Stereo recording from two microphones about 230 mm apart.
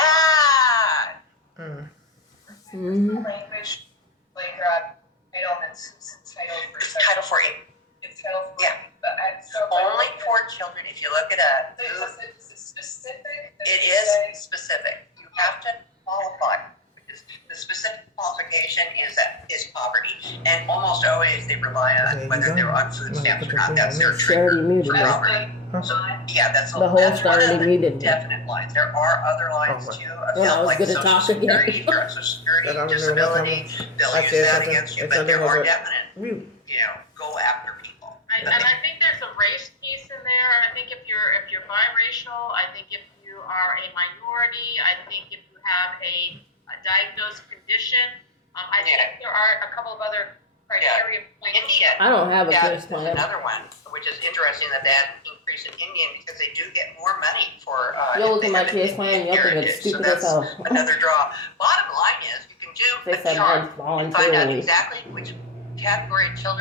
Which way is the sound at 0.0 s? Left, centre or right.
Centre.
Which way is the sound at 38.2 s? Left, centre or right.
Centre.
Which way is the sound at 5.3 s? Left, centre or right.
Centre.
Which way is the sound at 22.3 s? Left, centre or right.
Centre.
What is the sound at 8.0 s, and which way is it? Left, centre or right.
A man's voice, centre.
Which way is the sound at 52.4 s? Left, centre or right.
Centre.